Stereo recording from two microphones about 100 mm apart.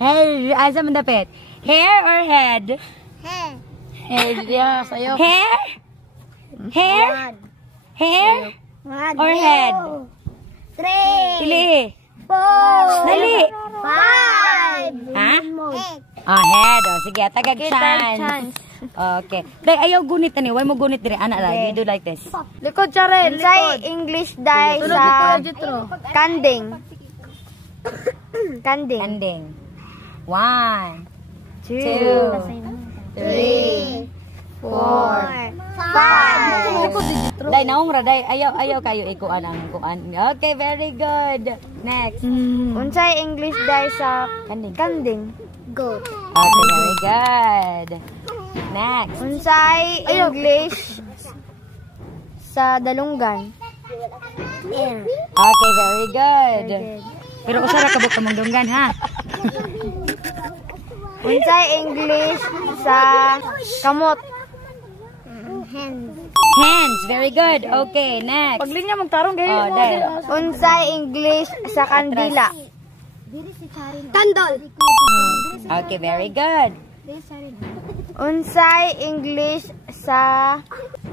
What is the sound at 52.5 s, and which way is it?
A woman's voice, 40° left (ahead or behind).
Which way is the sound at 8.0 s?
70° right (ahead or behind).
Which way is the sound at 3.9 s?
15° left (ahead or behind).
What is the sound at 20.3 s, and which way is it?
Speech, 90° right.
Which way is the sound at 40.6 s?
45° right (ahead or behind).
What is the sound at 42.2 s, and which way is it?
A child's voice, 25° left (ahead or behind).